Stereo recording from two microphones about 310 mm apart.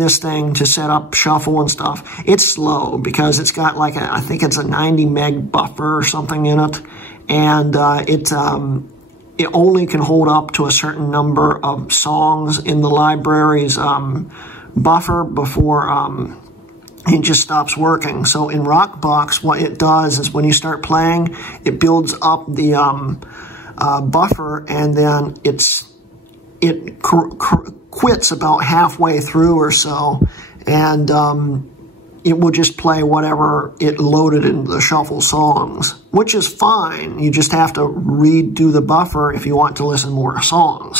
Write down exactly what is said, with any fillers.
this thing to set up shuffle and stuff. It's slow because it's got like a, I think it's a ninety meg buffer or something in it. And uh, it, um, it only can hold up to a certain number of songs in the library's um, buffer before um, it just stops working. So in Rockbox, what it does is when you start playing, it builds up the um, uh, buffer, and then it's it quits about halfway through or so, and um, it will just play whatever it loaded into the shuffle songs, which is fine. You just have to redo the buffer if you want to listen to more songs.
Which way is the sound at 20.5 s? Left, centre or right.
Centre.